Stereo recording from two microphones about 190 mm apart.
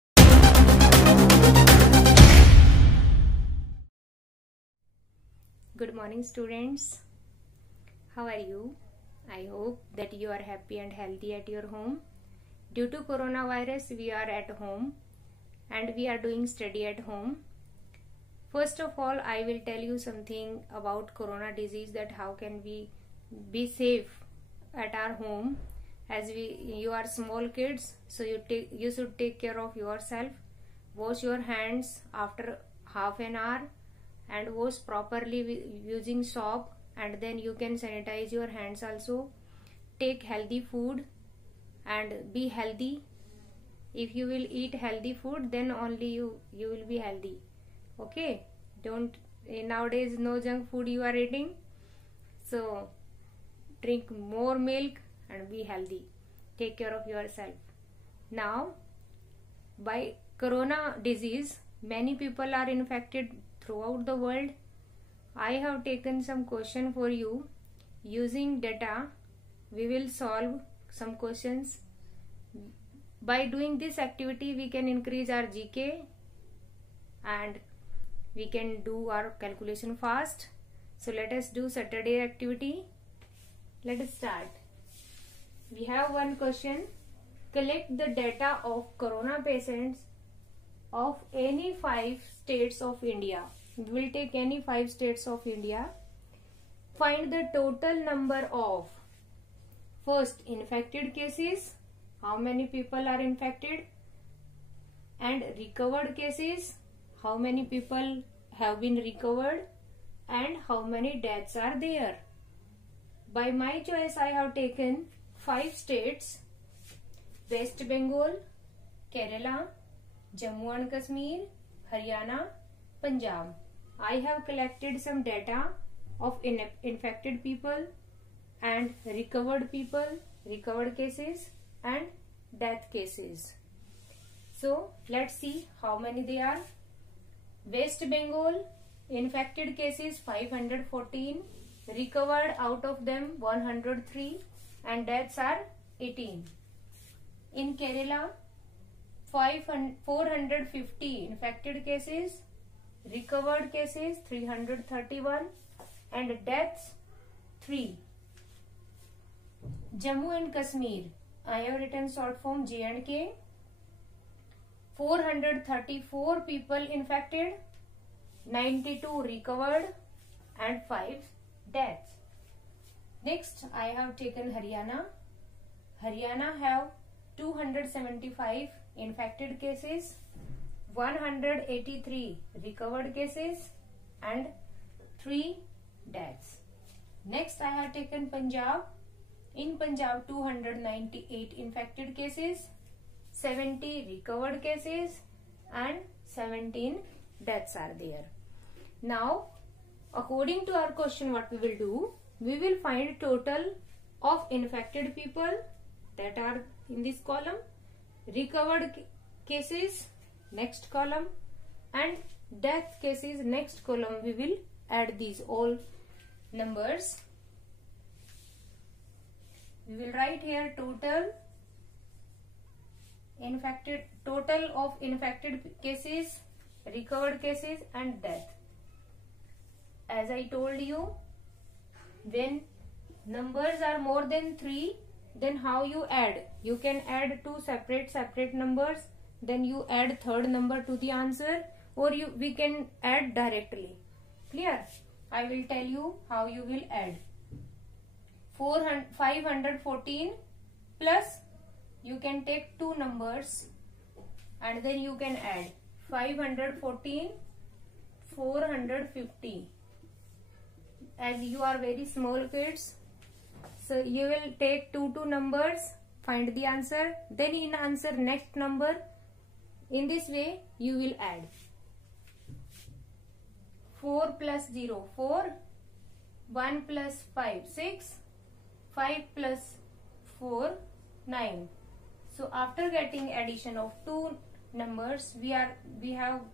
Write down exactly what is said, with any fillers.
Good morning students. How are you? I hope that you are happy and healthy at your home. Due to coronavirus, we are at home and we are doing study at home. First of all, I will tell you something about corona disease, that how can we be safe at our home. As we you are small kids, so you take you should take care of yourself. Wash your hands after half an hour and wash properly using soap, and then you can sanitize your hands also. Take healthy food and be healthy. If you will eat healthy food, then only you you will be healthy. Okay, don't nowadays no junk food you are eating, so drink more milk and be healthy. Take care of yourself. Now, by corona disease, many people are infected throughout the world. I have taken some question for you. Using data, we will solve some questions. By doing this activity, we can increase our G K and we can do our calculation fast. So let us do Saturday activity. Let us start. We have one question. Collect the data of corona patients of any five states of India. We will take any five states of India. Find the total number of, first, infected cases, how many people are infected, and recovered cases, how many people have been recovered, and how many deaths are there. By my choice, I have taken five states: West Bengal, Kerala, Jammu and Kashmir, Haryana, Punjab. I have collected some data of in infected people and recovered people, recovered cases and death cases. So let's see how many they are. West Bengal, infected cases five hundred fourteen, recovered out of them one hundred three, and deaths are eighteen. In Kerala, four hundred fifty infected cases, recovered cases three hundred thirty-one, and deaths three. Jammu and Kashmir, I have written short form J and K. four hundred thirty-four people infected, ninety-two recovered, and five deaths. Next, I have taken Haryana. Haryana have two hundred seventy-five infected cases, one hundred eighty-three recovered cases, and three deaths. Next, I have taken Punjab. In Punjab, two hundred ninety-eight infected cases, seventy recovered cases, and seventeen deaths are there. Now, according to our question, what we will do, we will find total of infected people that are in this column, recovered cases next column, and death cases next column. We will add these all numbers. We will write here total infected, total of infected cases, recovered cases, and death. As I told you, when numbers are more than three, then how you add? You can add two separate separate numbers, then you add third number to the answer, or you we can add directly. Clear? I will tell you how you will add. five hundred fourteen plus, you can take two numbers and then you can add five hundred fourteen, four hundred fifty. As you are very small kids, so you will take two two numbers, find the answer, then in answer next number. In this way you will add. four plus zero, four, one plus five, six, five plus four, nine. So after getting addition of two numbers, we are we have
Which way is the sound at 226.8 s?
10° left (ahead or behind).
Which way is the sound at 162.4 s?
25° left (ahead or behind).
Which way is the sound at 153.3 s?
15° left (ahead or behind).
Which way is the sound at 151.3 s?
25° left (ahead or behind).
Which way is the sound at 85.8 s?
35° left (ahead or behind).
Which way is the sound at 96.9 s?
15° left (ahead or behind).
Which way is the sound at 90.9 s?
10° right (ahead or behind).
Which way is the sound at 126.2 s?
35° left (ahead or behind).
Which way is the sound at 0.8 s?
Centre (ahead or behind).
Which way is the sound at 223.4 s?
15° left (ahead or behind).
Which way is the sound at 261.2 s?
Centre (ahead or behind).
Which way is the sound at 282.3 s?
Centre (ahead or behind).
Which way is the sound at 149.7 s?
25° left (ahead or behind).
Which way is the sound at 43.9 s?
5° right (ahead or behind).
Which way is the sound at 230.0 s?
10° left (ahead or behind).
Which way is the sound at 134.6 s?
35° left (ahead or behind).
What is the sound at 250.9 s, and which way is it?
A woman's voice, 20° left (ahead or behind).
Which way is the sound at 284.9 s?
15° left (ahead or behind).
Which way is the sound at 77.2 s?
5° right (ahead or behind).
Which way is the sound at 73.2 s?
5° right (ahead or behind).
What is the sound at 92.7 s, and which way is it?
A woman's voice, 30° left (ahead or behind).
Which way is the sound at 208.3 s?
35° left (ahead or behind).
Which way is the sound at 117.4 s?
35° left (ahead or behind).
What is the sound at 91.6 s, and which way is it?
A woman's voice, 5° left (ahead or behind).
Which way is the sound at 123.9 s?
35° left (ahead or behind).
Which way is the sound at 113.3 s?
35° left (ahead or behind).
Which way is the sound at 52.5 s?
Centre (ahead or behind).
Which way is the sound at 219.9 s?
15° left (ahead or behind).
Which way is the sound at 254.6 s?
15° left (ahead or behind).